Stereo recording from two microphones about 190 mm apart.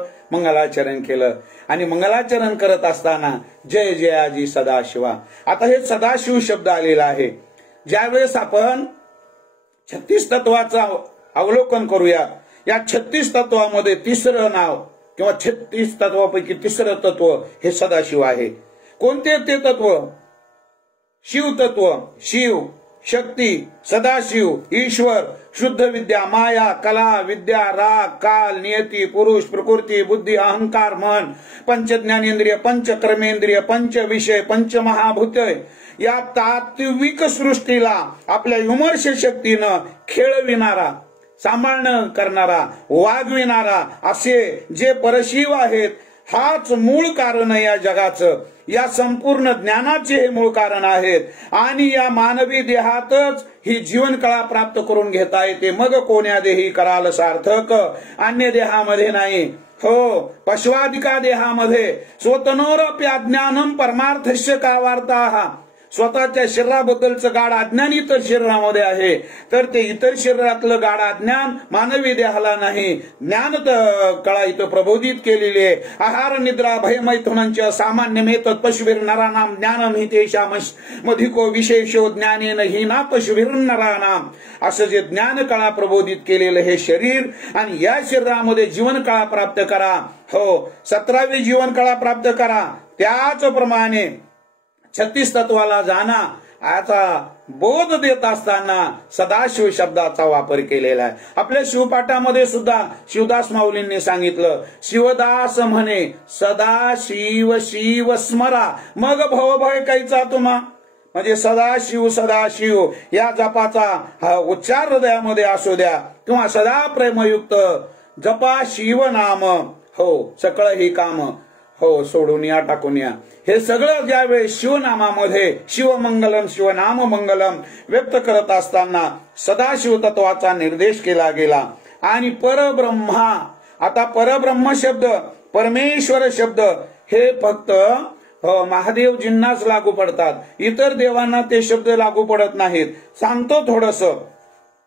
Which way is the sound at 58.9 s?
10° left (ahead or behind).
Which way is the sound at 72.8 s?
10° left (ahead or behind).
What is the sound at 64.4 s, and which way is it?
Speech, 65° left (ahead or behind).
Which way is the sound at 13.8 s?
70° left (ahead or behind).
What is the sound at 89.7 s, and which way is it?
Speech, 10° left (ahead or behind).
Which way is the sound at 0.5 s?
5° left (ahead or behind).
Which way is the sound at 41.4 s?
65° left (ahead or behind).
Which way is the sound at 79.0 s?
65° left (ahead or behind).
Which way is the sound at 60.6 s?
65° left (ahead or behind).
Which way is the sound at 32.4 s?
10° left (ahead or behind).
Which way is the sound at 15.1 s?
10° left (ahead or behind).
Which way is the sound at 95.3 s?
65° left (ahead or behind).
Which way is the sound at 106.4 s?
65° left (ahead or behind).